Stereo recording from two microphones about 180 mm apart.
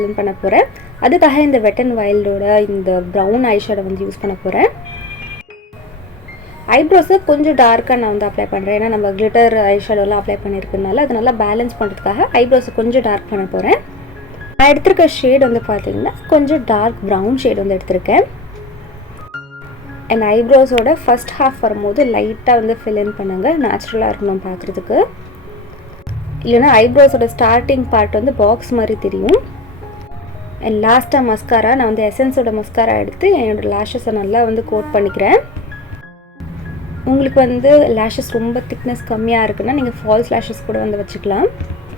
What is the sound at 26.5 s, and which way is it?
A woman's voice, 45° left (ahead or behind).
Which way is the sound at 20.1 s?
50° left (ahead or behind).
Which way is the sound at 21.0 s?
50° left (ahead or behind).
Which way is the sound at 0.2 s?
50° left (ahead or behind).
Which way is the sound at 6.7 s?
50° left (ahead or behind).